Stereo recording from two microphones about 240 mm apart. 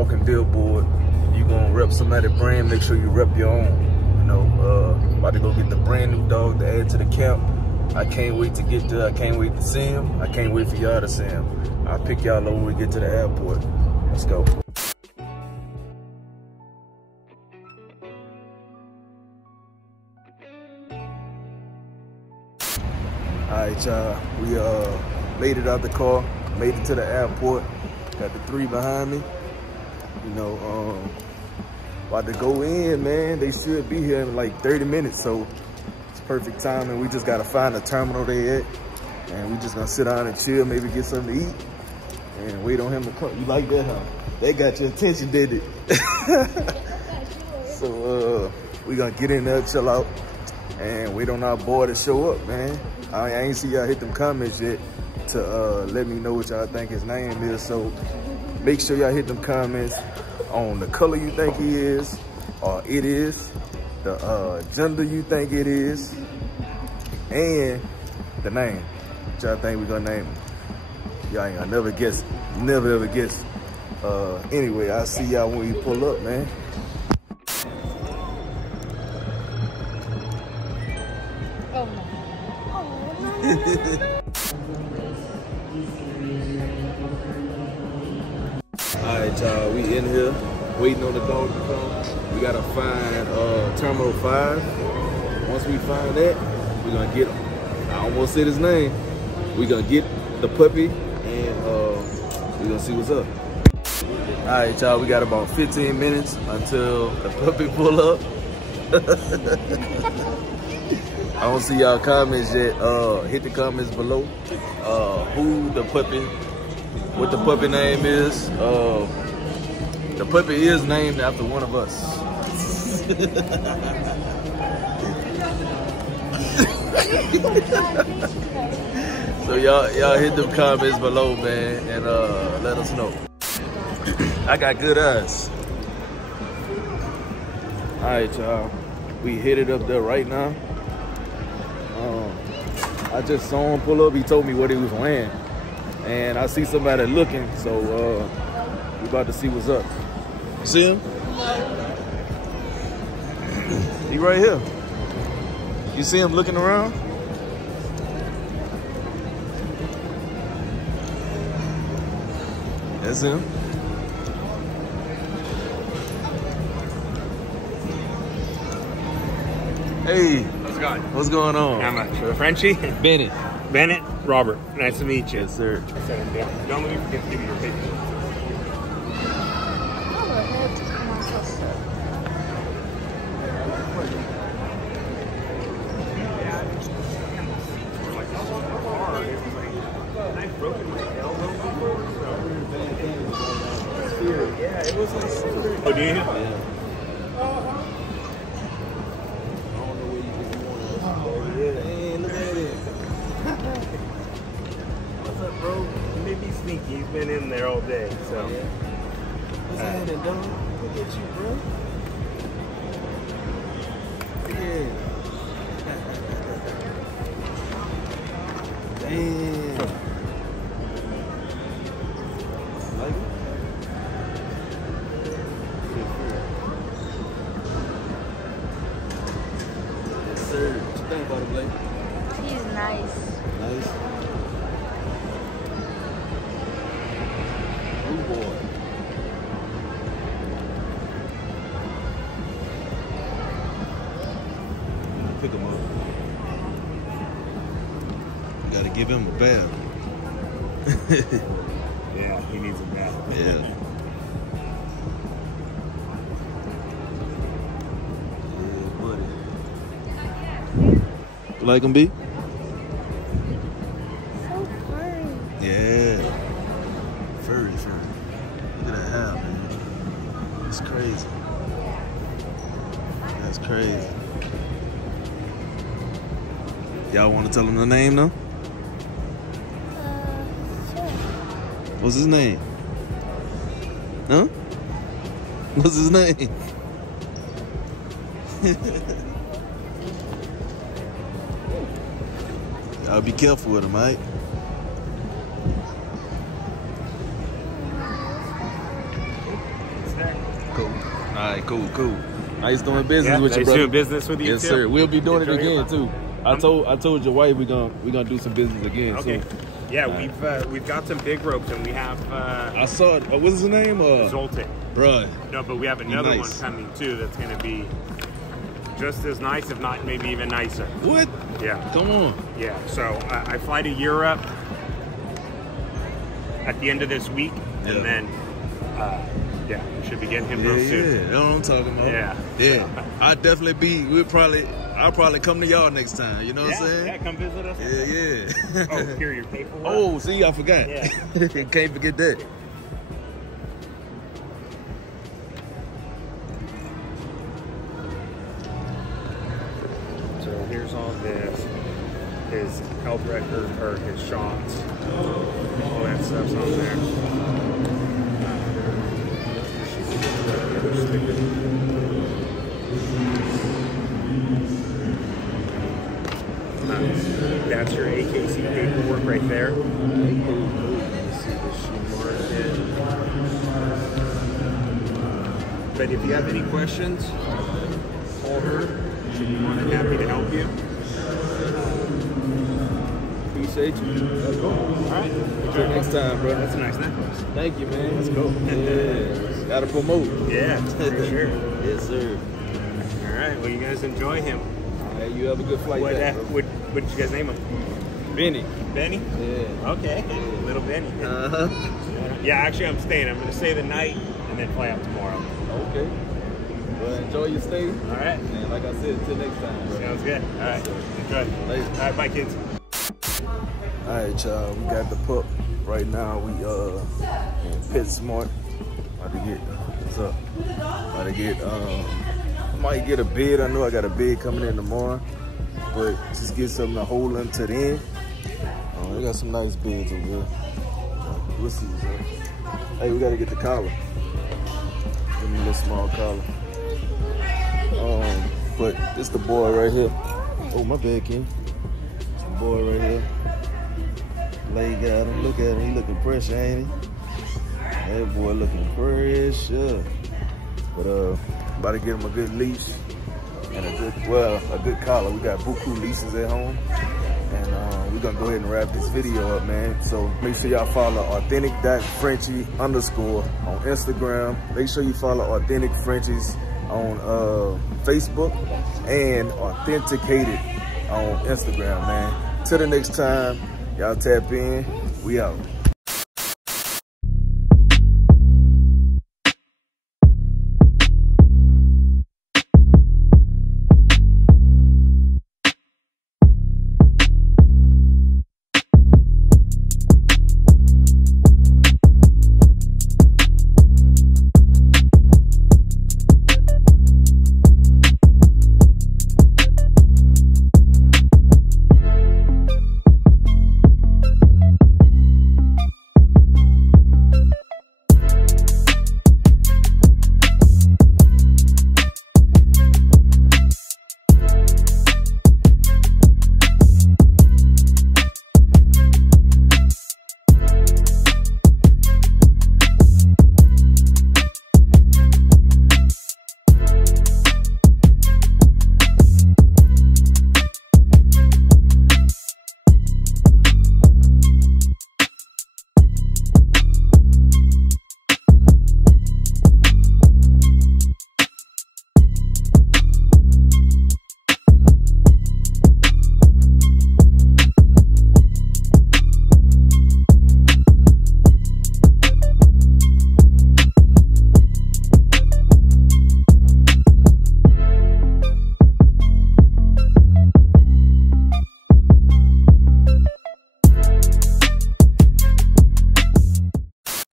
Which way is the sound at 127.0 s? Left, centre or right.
Left.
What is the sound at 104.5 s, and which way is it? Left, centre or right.
Speech, centre.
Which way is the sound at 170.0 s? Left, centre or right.
Centre.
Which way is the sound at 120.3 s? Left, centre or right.
Centre.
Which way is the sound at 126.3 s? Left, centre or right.
Left.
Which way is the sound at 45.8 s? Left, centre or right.
Centre.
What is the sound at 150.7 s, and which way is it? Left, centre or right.
Speech, left.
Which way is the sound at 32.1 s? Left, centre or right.
Centre.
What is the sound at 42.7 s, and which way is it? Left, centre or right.
Speech, centre.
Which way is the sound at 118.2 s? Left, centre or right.
Centre.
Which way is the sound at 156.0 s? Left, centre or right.
Centre.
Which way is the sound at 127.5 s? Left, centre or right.
Centre.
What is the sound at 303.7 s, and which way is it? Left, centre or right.
Speech, centre.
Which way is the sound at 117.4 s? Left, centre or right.
Centre.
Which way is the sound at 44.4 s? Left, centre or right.
Centre.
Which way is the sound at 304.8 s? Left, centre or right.
Right.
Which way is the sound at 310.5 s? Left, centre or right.
Centre.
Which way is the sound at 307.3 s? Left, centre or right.
Right.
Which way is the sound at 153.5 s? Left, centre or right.
Centre.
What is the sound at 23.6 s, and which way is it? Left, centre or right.
Speech, centre.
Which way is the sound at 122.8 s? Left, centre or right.
Right.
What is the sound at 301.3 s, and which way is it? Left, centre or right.
Speech, centre.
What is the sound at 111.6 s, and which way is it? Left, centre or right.
Speech, centre.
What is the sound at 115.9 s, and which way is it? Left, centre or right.
Speech, centre.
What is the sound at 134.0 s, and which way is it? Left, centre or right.
Speech, centre.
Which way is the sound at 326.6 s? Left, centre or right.
Centre.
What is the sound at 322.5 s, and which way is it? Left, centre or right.
Speech, centre.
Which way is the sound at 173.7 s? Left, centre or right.
Centre.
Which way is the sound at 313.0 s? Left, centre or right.
Right.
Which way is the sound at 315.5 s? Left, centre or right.
Centre.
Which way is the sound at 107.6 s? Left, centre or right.
Centre.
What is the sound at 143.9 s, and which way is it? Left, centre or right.
Speech, centre.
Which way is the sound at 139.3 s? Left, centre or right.
Centre.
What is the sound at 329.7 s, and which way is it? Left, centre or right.
Speech, centre.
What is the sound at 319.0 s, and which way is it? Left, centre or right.
Speech, centre.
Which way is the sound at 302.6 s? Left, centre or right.
Centre.